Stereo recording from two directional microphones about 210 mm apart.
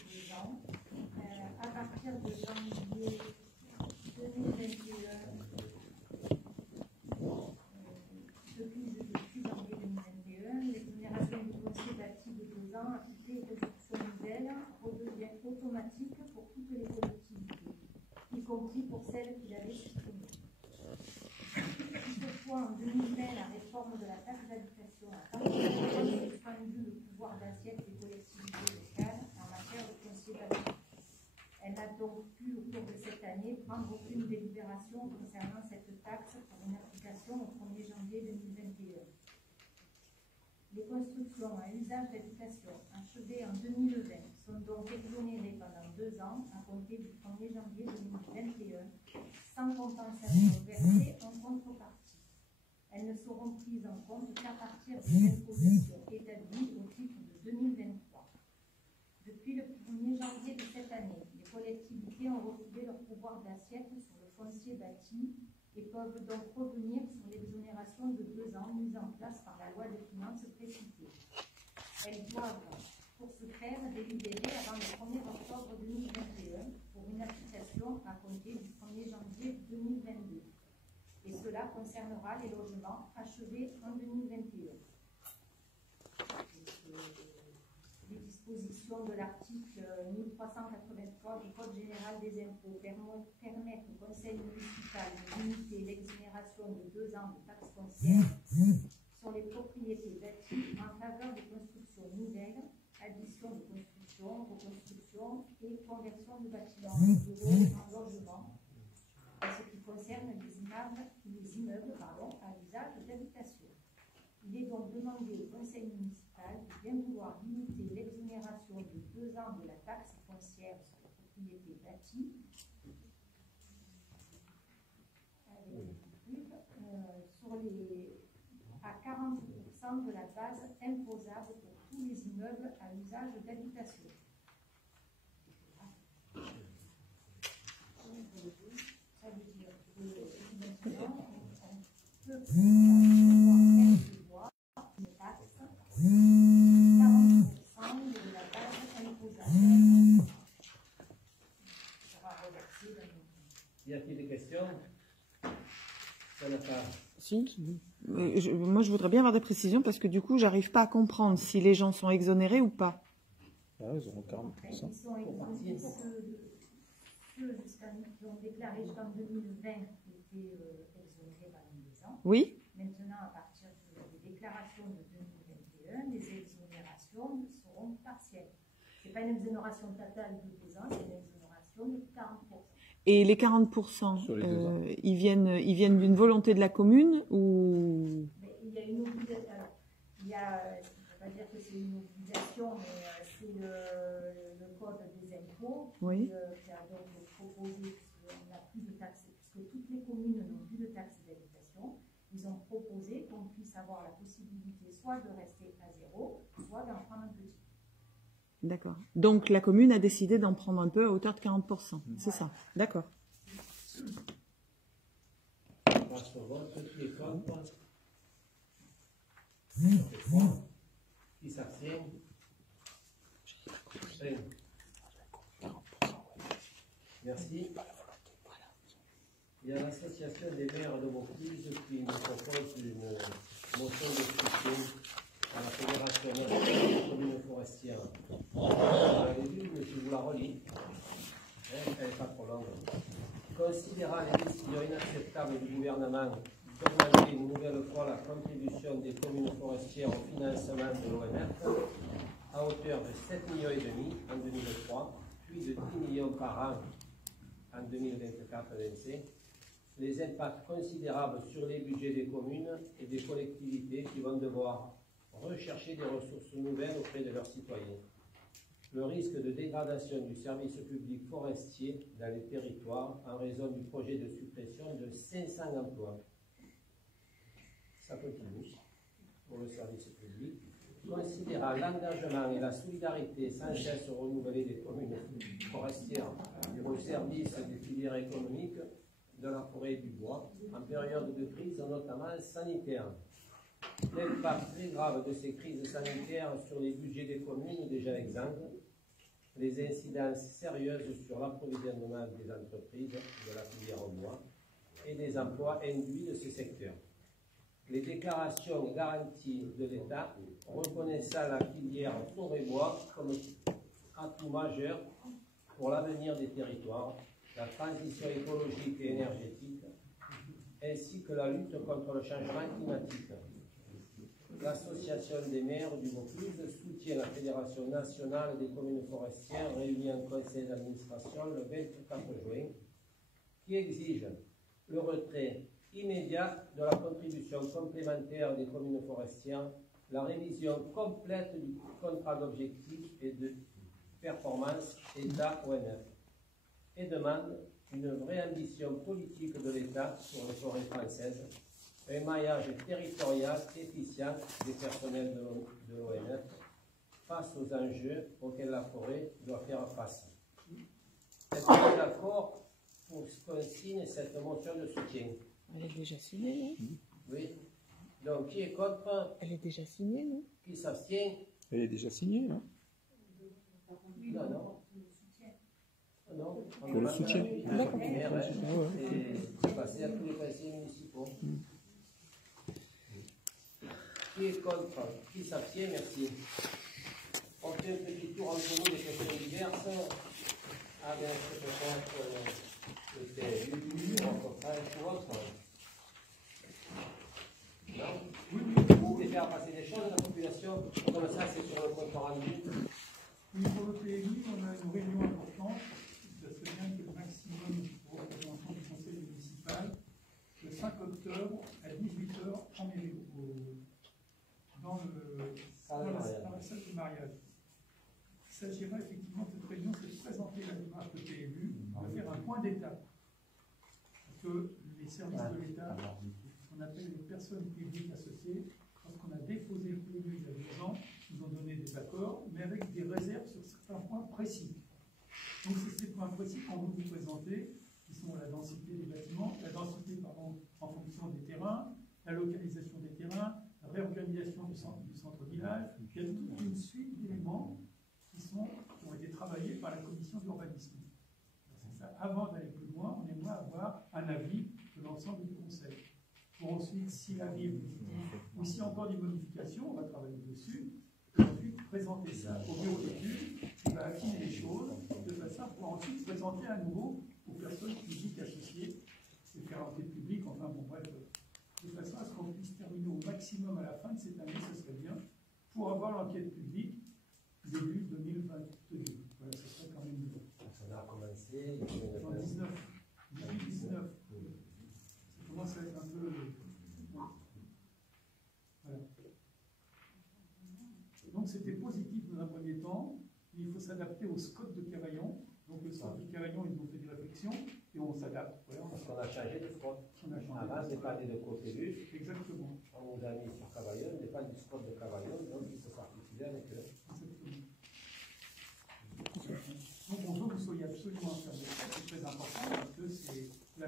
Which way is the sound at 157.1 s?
25° right (ahead or behind).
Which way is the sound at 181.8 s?
10° right (ahead or behind).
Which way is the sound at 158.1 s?
25° right (ahead or behind).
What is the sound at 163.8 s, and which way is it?
Speech, 10° left (ahead or behind).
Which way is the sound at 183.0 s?
35° right (ahead or behind).